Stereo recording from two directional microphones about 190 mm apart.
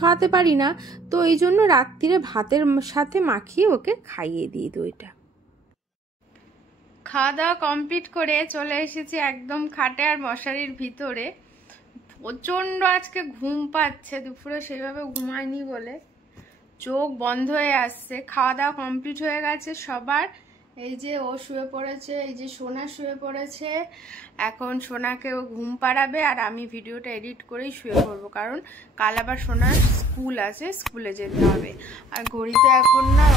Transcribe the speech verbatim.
খাওয়াতে পারি না, তো এই জন্য রাত্রিরে ভাতের সাথে মাখিয়ে ওকে খাইয়ে দিই দইটা। খাওয়া দাওয়া কমপ্লিট করে চলে এসেছি একদম খাটে আর মশারির ভিতরে। প্রচণ্ড আজকে ঘুম পাচ্ছে, দুপুরে সেইভাবে ঘুমায়নি বলে চোখ বন্ধ হয়ে আসছে। খাওয়া দাওয়া কমপ্লিট হয়ে গেছে সবার। এই যে ও শুয়ে পড়েছে, এই যে সোনা শুয়ে পড়েছে। এখন সোনাকে ও ঘুম পাড়াবে আর আমি ভিডিওটা এডিট করেই শুয়ে পড়বো, কারণ কাল আবার সোনার স্কুল আছে, স্কুলে যেতে হবে। আর ঘড়িতে এখন না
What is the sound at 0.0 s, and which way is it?
A woman's voice, 20° right (ahead or behind).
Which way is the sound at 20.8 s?
30° right (ahead or behind).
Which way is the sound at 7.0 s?
5° left (ahead or behind).